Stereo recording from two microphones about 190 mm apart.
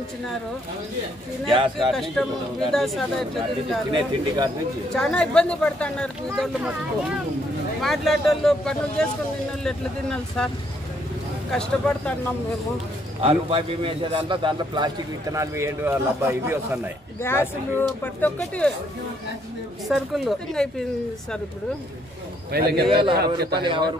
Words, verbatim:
కష్టం విదా సాదా చాలా ఇబ్బంది పడుతున్నారు పేదోళ్ళు మటుకు మాట్లాడేటోళ్ళు పనులు చేసుకుని తిన్నోళ్ళు ఎట్లా తినాలి సార్ కష్టపడుతున్నాం మేము ఆ రూపాయి బియ్యం వేసేదంతా దాంట్లో ప్లాస్టిక్ విత్తనాలు వేయండి ఇవి వస్తున్నాయి గ్యాసులు ప్రతి ఒక్కటి సరుకులు అయిపోయింది సార్ ఇప్పుడు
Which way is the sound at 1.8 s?
Centre (ahead or behind).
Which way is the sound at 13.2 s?
30° right (ahead or behind).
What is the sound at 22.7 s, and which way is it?
A man's voice, 55° right (ahead or behind).